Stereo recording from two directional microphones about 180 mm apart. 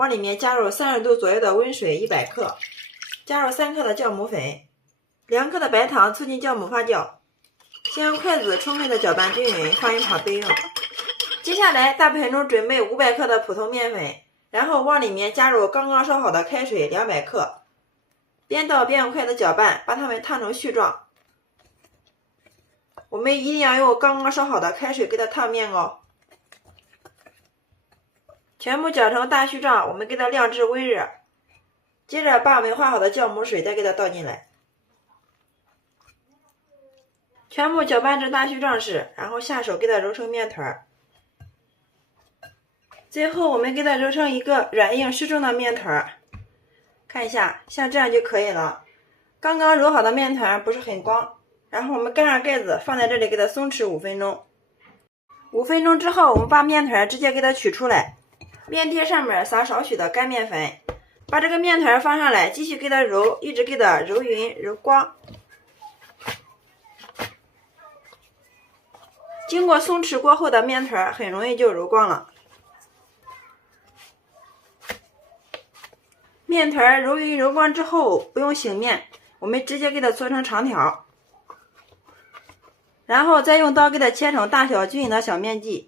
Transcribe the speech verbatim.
往里面加入三十度左右的温水一百克，加入三克的酵母粉，两克的白糖促进酵母发酵。先用筷子充分的搅拌均匀，放一旁备用。接下来大盆中准备五百克的普通面粉，然后往里面加入刚刚烧好的开水两百克，边倒边用筷子搅拌，把它们烫成絮状。我们一定要用刚刚烧好的开水给它烫面哦。全部搅成大絮状，我们给它晾至温热。接着把我们化好的酵母水再给它倒进来，全部搅拌至大絮状时，然后下手给它揉成面团。最后我们给它揉成一个软硬适中的面团，看一下，像这样就可以了。刚刚揉好的面团不是很光，然后我们盖上盖子，放在这里给它松弛五分钟。五分钟之后，我们把面团直接给它取出来，面贴上面撒少许的干面粉，把这个面团放上来，继续给它揉，一直给它揉匀揉光。经过松弛过后的面团很容易就揉光了。面团揉匀揉光之后，不用醒面，我们直接给它搓成长条，然后再用刀给它切成大小均匀的小面剂。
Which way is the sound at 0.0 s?
25° left (ahead or behind).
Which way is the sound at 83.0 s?
20° left (ahead or behind).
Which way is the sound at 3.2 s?
35° left (ahead or behind).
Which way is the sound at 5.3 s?
15° left (ahead or behind).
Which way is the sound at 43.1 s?
5° left (ahead or behind).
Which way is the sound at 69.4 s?
Centre (ahead or behind).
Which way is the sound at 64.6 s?
Centre (ahead or behind).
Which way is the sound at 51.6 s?
10° left (ahead or behind).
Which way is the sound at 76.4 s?
15° left (ahead or behind).